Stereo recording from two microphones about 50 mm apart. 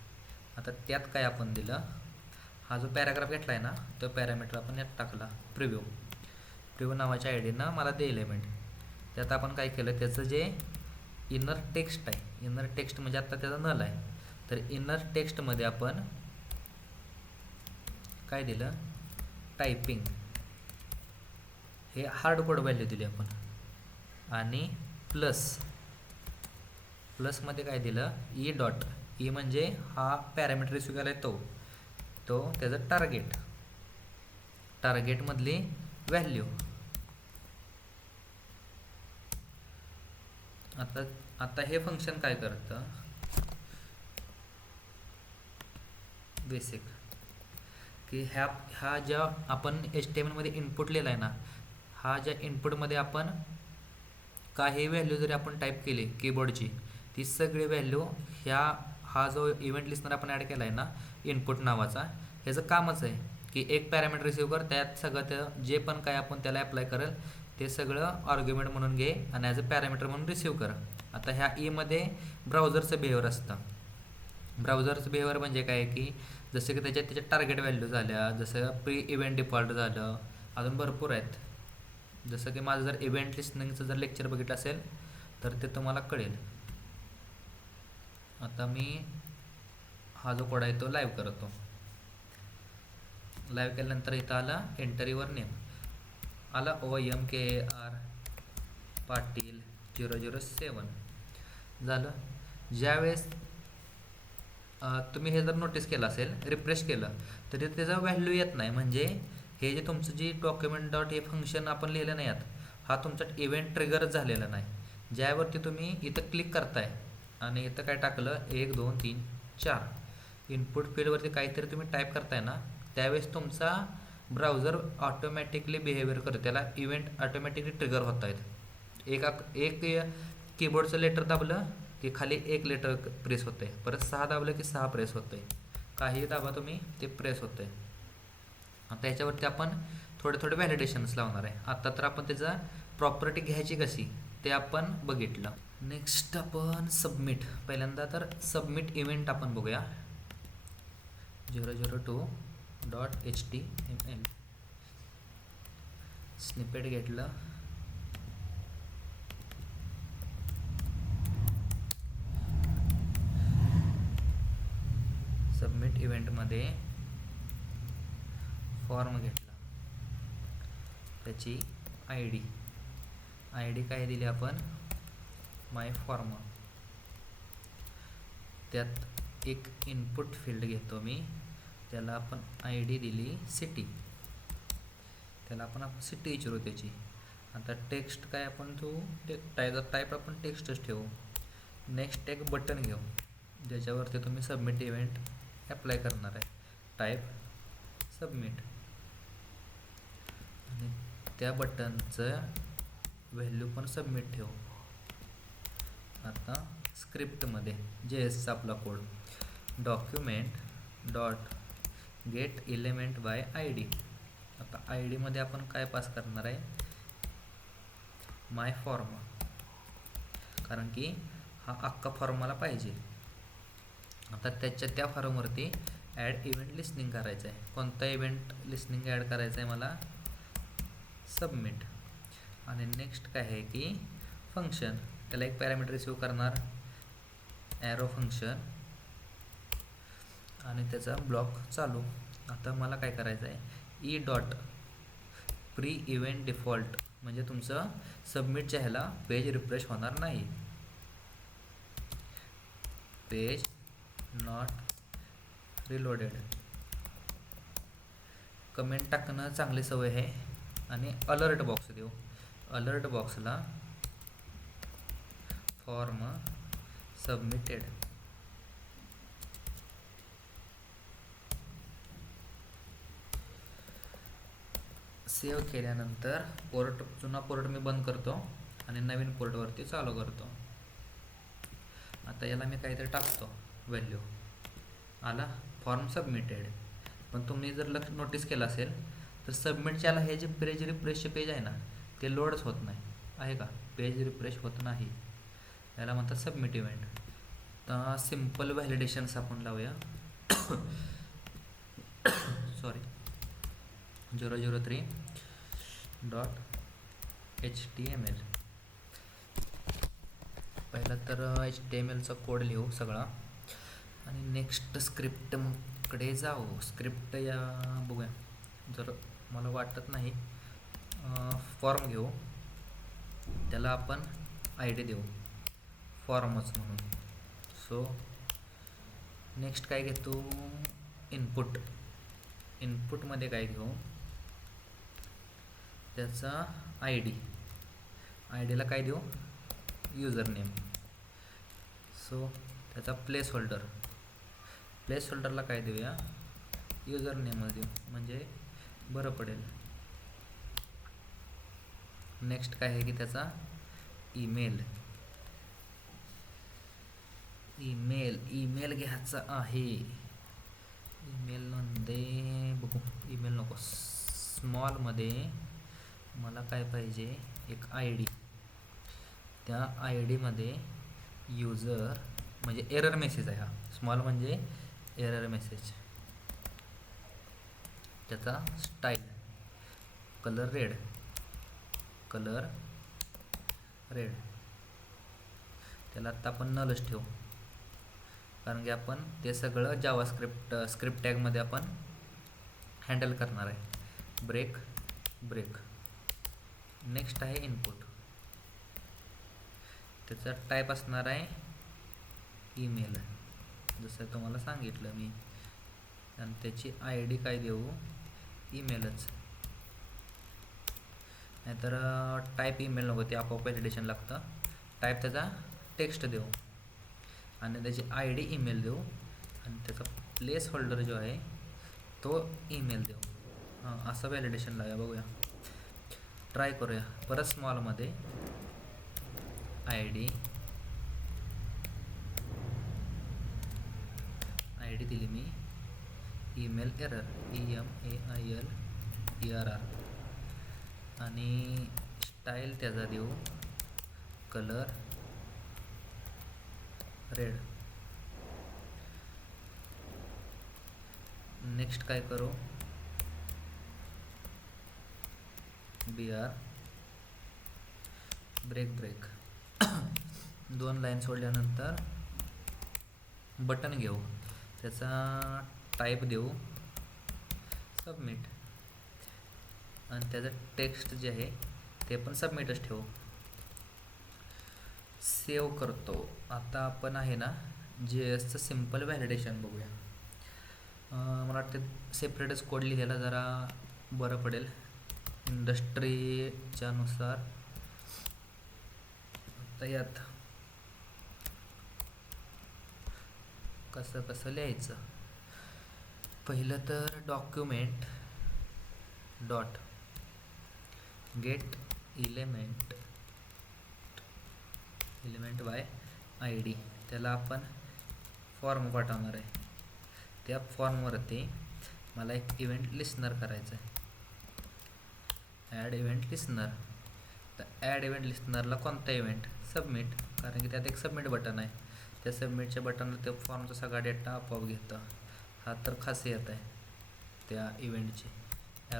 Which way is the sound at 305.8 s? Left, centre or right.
Centre.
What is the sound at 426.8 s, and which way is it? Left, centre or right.
Speech, centre.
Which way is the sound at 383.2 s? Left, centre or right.
Left.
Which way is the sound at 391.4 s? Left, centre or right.
Centre.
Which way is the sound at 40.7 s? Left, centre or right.
Centre.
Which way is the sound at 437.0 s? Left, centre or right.
Centre.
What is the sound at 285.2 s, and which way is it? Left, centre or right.
A man's voice, centre.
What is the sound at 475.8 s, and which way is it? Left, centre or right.
A man's voice, centre.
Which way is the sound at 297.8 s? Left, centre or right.
Centre.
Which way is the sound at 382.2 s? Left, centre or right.
Centre.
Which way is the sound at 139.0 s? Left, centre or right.
Centre.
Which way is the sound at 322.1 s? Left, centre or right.
Centre.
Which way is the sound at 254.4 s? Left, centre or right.
Centre.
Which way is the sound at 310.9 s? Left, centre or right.
Centre.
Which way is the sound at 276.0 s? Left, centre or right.
Centre.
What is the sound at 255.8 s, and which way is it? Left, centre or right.
Speech, centre.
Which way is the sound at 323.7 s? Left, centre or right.
Centre.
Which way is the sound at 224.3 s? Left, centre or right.
Centre.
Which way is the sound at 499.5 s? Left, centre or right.
Centre.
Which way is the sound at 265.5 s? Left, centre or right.
Centre.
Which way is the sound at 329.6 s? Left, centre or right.
Centre.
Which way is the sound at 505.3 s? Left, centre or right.
Centre.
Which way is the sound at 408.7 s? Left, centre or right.
Centre.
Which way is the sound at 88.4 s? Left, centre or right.
Centre.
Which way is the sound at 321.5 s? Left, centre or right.
Centre.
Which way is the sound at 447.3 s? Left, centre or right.
Left.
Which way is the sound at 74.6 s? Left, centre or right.
Centre.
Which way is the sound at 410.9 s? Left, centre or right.
Right.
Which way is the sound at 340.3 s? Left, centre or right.
Centre.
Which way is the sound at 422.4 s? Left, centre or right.
Centre.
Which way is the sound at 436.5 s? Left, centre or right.
Centre.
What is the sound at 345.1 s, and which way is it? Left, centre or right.
Speech, centre.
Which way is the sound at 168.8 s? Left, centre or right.
Centre.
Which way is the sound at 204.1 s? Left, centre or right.
Centre.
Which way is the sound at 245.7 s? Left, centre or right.
Centre.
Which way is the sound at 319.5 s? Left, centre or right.
Left.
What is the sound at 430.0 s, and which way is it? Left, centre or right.
Speech, centre.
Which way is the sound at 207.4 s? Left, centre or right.
Centre.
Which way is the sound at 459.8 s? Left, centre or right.
Centre.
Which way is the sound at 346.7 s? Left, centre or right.
Left.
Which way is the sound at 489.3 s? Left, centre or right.
Centre.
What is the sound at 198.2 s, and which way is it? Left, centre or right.
Speech, centre.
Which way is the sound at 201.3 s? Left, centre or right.
Centre.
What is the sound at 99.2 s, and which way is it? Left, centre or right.
A man's voice, centre.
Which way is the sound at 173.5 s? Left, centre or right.
Centre.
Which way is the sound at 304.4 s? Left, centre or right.
Centre.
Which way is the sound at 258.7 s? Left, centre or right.
Centre.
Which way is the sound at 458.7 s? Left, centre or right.
Centre.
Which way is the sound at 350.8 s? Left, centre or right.
Right.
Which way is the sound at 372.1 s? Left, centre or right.
Left.